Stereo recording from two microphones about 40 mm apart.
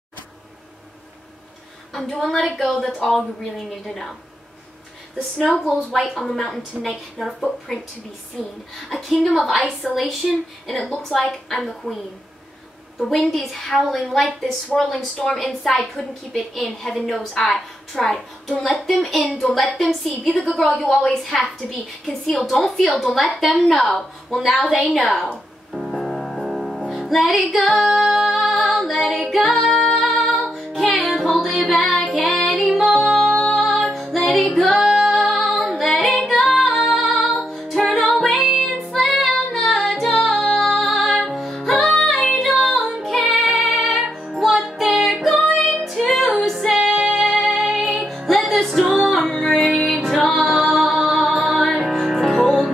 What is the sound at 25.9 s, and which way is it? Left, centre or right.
Music, centre.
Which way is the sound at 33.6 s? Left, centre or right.
Centre.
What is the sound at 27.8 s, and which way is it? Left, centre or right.
Female singing, centre.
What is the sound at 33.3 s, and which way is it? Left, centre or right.
Music, centre.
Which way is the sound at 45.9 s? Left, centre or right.
Centre.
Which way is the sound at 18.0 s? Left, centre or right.
Centre.